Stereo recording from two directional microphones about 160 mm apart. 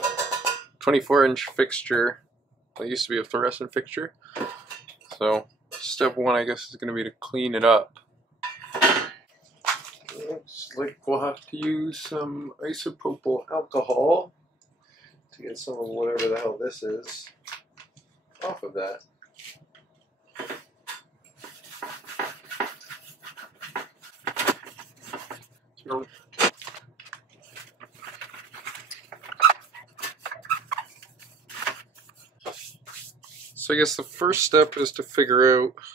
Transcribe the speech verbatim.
twenty-four inch fixture. It used to be a fluorescent fixture. So step one, I guess, is going to be to clean it up. Looks like we'll have to use some isopropyl alcohol to get some of whatever the hell this is off of that. So, so I guess the first step is to figure out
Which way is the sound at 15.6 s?
15° left (ahead or behind).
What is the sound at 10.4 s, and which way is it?
Speech, 20° left (ahead or behind).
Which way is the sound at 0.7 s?
Centre (ahead or behind).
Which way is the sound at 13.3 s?
15° left (ahead or behind).